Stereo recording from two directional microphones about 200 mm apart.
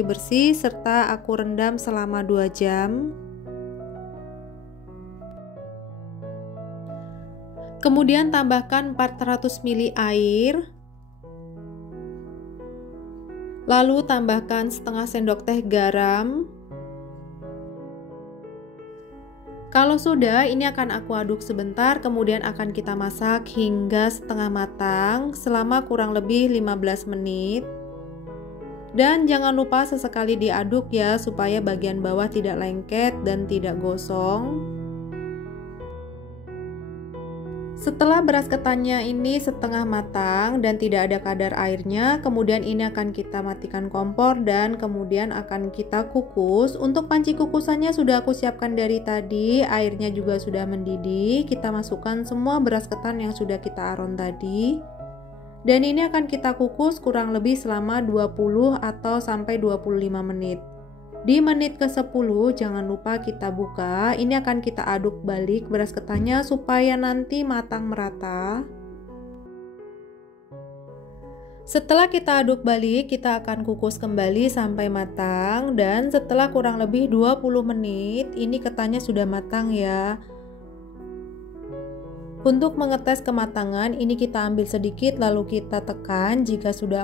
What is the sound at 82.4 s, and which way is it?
A woman's voice, 25° left (ahead or behind).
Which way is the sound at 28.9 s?
35° left (ahead or behind).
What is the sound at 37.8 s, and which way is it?
A woman's voice, 30° left (ahead or behind).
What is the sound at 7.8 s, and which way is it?
A woman's voice, 35° left (ahead or behind).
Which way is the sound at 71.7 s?
30° left (ahead or behind).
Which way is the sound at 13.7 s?
30° left (ahead or behind).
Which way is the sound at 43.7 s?
25° left (ahead or behind).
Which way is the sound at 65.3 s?
25° left (ahead or behind).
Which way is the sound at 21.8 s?
35° left (ahead or behind).